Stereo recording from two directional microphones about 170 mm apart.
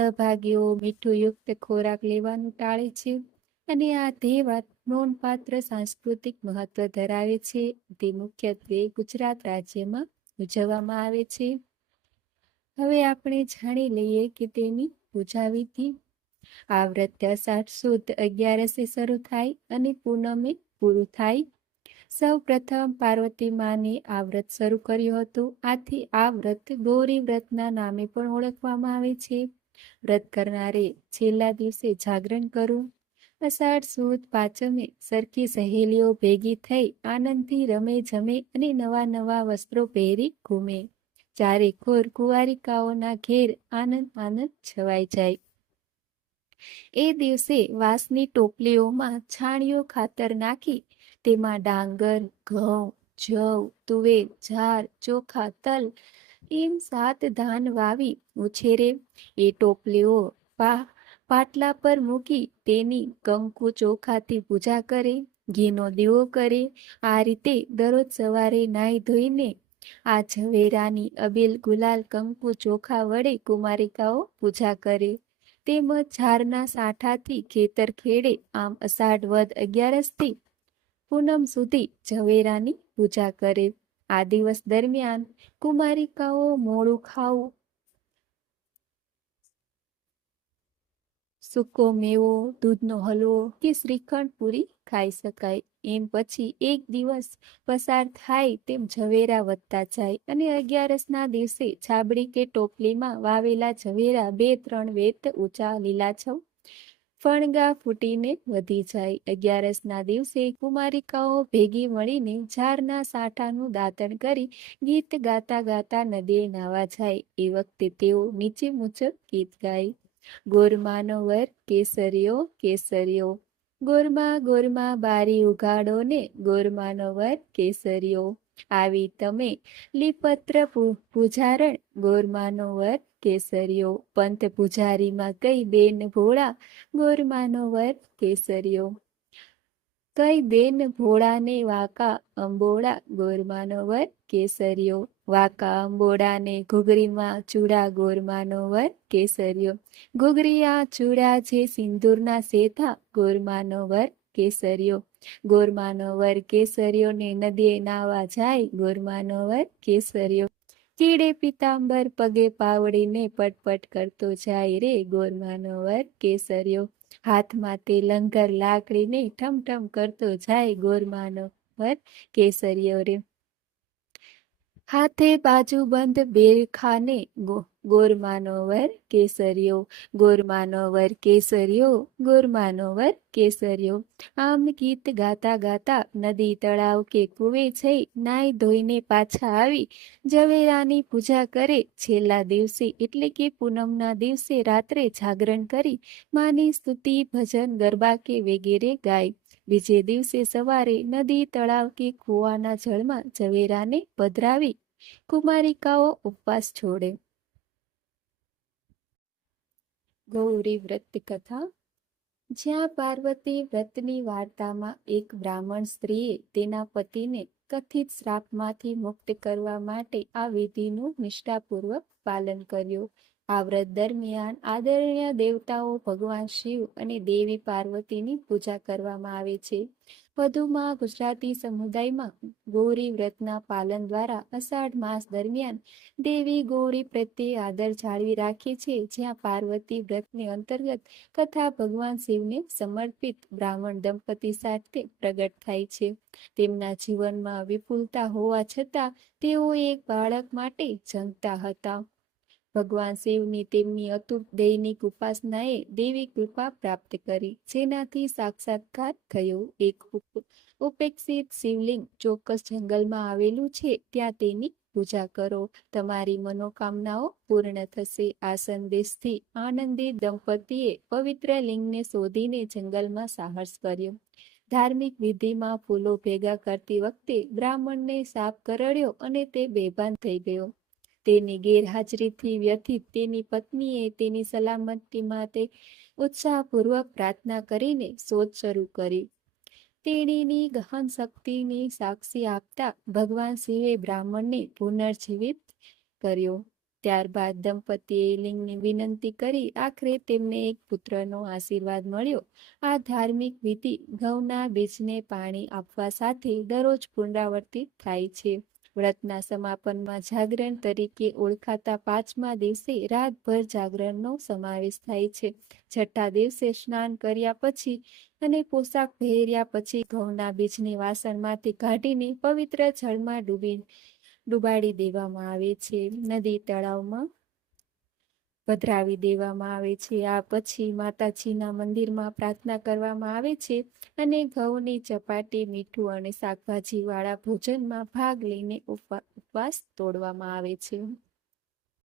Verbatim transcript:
સહભાગીઓ મીઠું યુક્ત ખોરાક લેવાનું ટાળે છે અને આ તહેવાર નોંધપાત્ર સાંસ્કૃતિક મહત્વ ધરાવે છે. તે મુખ્યત્વે ગુજરાત રાજ્યમાં ઉજવવામાં આવે છે. હવે આપણે જાણી લઈએ કે તેની પૂજા વિધિ. આ વ્રત અષાઢ સુદ અગિયારસે શરૂ થાય અને પૂનમે પૂરું થાય. સૌ પ્રથમ પાર્વતી માને આ વ્રત શરૂ કર્યું હતું. આથી આ વ્રત ગૌરી વ્રતના નામે પણ ઓળખવામાં આવે છે. વ્રત કરનારે છેલ્લા દિવસે જાગરણ કરવું. અષાઢ સુદ પાંચમે સરખી સહેલીઓ ભેગી થઈ આનંદથી રમે જમે અને નવા નવા વસ્ત્રો પહેરી ઘૂમે. ચારે ખોર કુંવારિકાઓના ઘેર આનંદ આનંદ છવાઈ જાય. એ દિવસે વાંસની ટોપલીઓમાં છાણિયું ખાતર નાખી તેમાં ડાંગર, ઘઉં, જવ, તુવેર, જાર, ચોખા, તલ એમ સાત ધાન વાવી ઉછેરે. એ ટોપલીઓ પા પાટલા પર મૂકી તેની કંકુ ચોખાથી પૂજા કરે, ઘીનો દીવો કરે. આ રીતે દરરોજ સવારે નાહી ધોઈને આ ઝવેરાની અબીલ, ગુલાલ, કંકુ ચોખા વડે કુમારિકાઓ પૂજા કરે. તેમજ ઝારના સાંઠાથી ખેતર ખેડે. આમ અષાઢ વદ અગિયારસથી પૂનમ સુધી ઝવેરાની પૂજા કરે. આ દિવસ દરમિયાન કુમારિકાઓ મોડું ખાવું, સૂકો મેવો, દૂધનો હલવો કે શ્રીખંડ પૂરી ખાઈ શકાય. એમ પછી એક દિવસ પસાર થાય તેમ ઝવેરા વધતા જાય અને અગિયારસના દિવસે છાબડી કે ટોપલીમાં વાવેલા ઝવેરા બે ત્રણ વેત ઊંચા લીલાછમ ફણગા ફૂટીને વધી જાય. અગિયારસના દિવસે કુમારિકાઓ ભેગી મળીને ઝારના સાંઠાનું દાંતણ કરી ગીત ગાતા ગાતા નદીએ નાવા જાય. એ વખતે તેઓ નીચે મુજબ ગીત ગાય. ગોરમાનો વર કેસરિયો કેસરિયો, ગોરમા ગોરમા બારી ઉગાડો ને ગોરમાનો વર કેસરિયો. આવી તમે લીપત્ર પૂજારણ ગોરમાનો વર કેસરિયો. પંથ પૂજારીમાં કઈ બેન ભોળા ગોરમાનો વર કેસરિયો. કઈ બેન ભોળાને વાકા અંબોડા ગોરમાનો વર કેસરિયો. વાકા અંબોડાને ઘૂઘરીમાં ચૂડા ગોરમાનો વર કેસરિયો. ઘૂઘરીયા ચૂડા છે સિંદૂરના સેથા ગોરમાનો વર કેસરિયો. ગોરમાનો વર કેસરિયો ને નદીએ નાવા જાય ગોરમાનો વર કેસરિયો. ચીડે પિતાંબર પગે પાવડીને પટપટ કરતો જાય રે ગોરમાનો વર કેસરિયો. હાથમાં તે લંગર લાકડીને ઠમઠમ કરતો જાય ગોરમાનો વર કેસરિયો રે. હાથે બાજુબંધ બેરખાને ગોરમાનો વર કેસરિયો, ગોરમાનો વર કેસરિયો, ગોરમાનો વર કેસરિયો. આમ ગીત ગાતા ગાતા નદી તળાવ કે કુવે જઈ નાઈ ધોઈને પાછા આવી ઝવેરાની પૂજા કરે. છેલ્લા દિવસે એટલે કે પૂનમના દિવસે રાત્રે જાગરણ કરી માની સ્તુતિ ભજન ગરબા કે વગેરે ગાય. બીજે દિવસે સવારે નદી તળાવ કે કૂવાના જળમાં ઝવેરાને પધરાવી કુમારિકાઓ ઉપવાસ છોડે. ગૌરી વ્રત કથા. જ્યાં પાર્વતી વ્રતની વાર્તામાં એક બ્રાહ્મણ સ્ત્રીએ તેના પતિને કથિત શ્રાપમાંથી મુક્ત કરવા માટે આ વિધિનું નિષ્ઠાપૂર્વક પાલન કર્યું. આ વ્રત દરમિયાન આદરણીય દેવતાઓ ભગવાન શિવ અને દેવી પાર્વતીની પૂજા કરવામાં આવે છે. વધુમાં ગુજરાતી સમુદાયમાં ગૌરી વ્રતના પાલન દ્વારા અષાઢ માસ દરમિયાન દેવી ગૌરી પ્રત્યે આદર જાળવી રાખે છે. જ્યાં પાર્વતી વ્રતની અંતર્ગત કથા ભગવાન શિવને સમર્પિત બ્રાહ્મણ દંપતી સાથે પ્રગટ થાય છે. તેમના જીવનમાં વિપુલતા હોવા છતાં તેઓ એક બાળક માટે ઝંખતા હતા. ભગવાન શિવની તેમની અતૂટ દૈનિક ઉપાસનાએ દેવી કૃપા પ્રાપ્ત કરી, જેનાથી સાક્ષાત્કાર થયો. એક ઉપેક્ષિત શિવલિંગ ચોક્કસ જંગલમાં આવેલું છે, ત્યાં તેની પૂજા કરો, તમારી મનોકામનાઓ પૂર્ણ થશે. આ સંદેશથી આનંદિત દંપતીએ પવિત્ર લિંગને શોધીને જંગલમાં સાહસ કર્યો. ધાર્મિક વિધિમાં ફૂલો ભેગા કરતી વખતે બ્રાહ્મણને સાપ કરડ્યો અને તે બેભાન થઈ ગયો. તેની ગેરહાજરીથી વ્યથિત તેની પત્નીએ તેની સલામતી માટે ઉત્સાહપૂર્વક પ્રાર્થના કરીને શોધ શરૂ કરી. તેણીની ગહન શક્તિની સાક્ષી આપતા ભગવાન શિવે બ્રાહ્મણને પુનર્જીવિત કર્યો. ત્યારબાદ દંપતીએ લિંગની વિનંતી કરી આખરે તેમને એક પુત્રનો આશીર્વાદ મળ્યો. આ ધાર્મિક વિધિ ઘઉંના બીજને પાણી આપવા સાથે દરરોજ પુનરાવર્તિત થાય છે. વ્રતના સમાપનમાં જાગરણ તરીકે ઓળખાતા પાંચમા દિવસે રાતભર જાગરણનો સમાવેશ થાય છે. છઠ્ઠા દિવસે સ્નાન કર્યા પછી અને પોશાક પહેર્યા પછી ઘઉંના બીજને વાસણમાંથી કાઢીને પવિત્ર જળમાં ડૂબી ડુબાડી દેવામાં આવે છે. નદી તળાવમાં પધરાવી દેવામાં આવે છે. આ પછી માતાજીના મંદિરમાં પ્રાર્થના કરવામાં આવે છે અને ઘઉંની ચપાટી, મીઠું અને શાકભાજી વાળા ભોજનમાં ભાગ લઈને ઉપવાસ તોડવામાં આવે છે.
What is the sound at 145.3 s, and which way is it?
Speech, 55° right (ahead or behind).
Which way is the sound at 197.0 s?
50° right (ahead or behind).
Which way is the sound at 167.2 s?
50° right (ahead or behind).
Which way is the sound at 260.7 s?
40° right (ahead or behind).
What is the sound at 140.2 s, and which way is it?
Speech, 45° right (ahead or behind).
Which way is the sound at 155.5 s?
45° right (ahead or behind).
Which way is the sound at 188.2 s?
55° right (ahead or behind).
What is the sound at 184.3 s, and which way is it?
Speech, 55° right (ahead or behind).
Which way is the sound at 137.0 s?
45° right (ahead or behind).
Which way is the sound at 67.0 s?
55° right (ahead or behind).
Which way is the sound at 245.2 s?
40° right (ahead or behind).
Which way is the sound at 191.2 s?
55° right (ahead or behind).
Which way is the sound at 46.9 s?
50° right (ahead or behind).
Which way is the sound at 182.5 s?
60° right (ahead or behind).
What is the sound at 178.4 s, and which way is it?
Speech, 40° right (ahead or behind).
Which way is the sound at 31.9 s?
45° right (ahead or behind).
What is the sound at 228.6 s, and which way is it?
Speech, 35° right (ahead or behind).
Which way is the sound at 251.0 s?
40° right (ahead or behind).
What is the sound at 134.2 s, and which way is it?
Mantra, 45° right (ahead or behind).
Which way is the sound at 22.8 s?
45° right (ahead or behind).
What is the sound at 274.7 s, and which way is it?
Speech, 40° right (ahead or behind).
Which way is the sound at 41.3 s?
45° right (ahead or behind).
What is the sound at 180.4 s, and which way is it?
Speech, 65° right (ahead or behind).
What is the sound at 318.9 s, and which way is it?
Speech, 45° right (ahead or behind).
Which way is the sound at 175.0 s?
50° right (ahead or behind).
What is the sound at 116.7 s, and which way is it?
Mantra, 45° right (ahead or behind).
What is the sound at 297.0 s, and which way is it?
Speech, 45° right (ahead or behind).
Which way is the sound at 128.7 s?
45° right (ahead or behind).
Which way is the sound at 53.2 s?
40° right (ahead or behind).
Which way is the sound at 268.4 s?
40° right (ahead or behind).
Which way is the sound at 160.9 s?
50° right (ahead or behind).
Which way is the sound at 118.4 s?
45° right (ahead or behind).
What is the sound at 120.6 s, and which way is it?
Mantra, 45° right (ahead or behind).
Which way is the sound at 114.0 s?
40° right (ahead or behind).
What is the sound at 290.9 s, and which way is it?
Speech, 40° right (ahead or behind).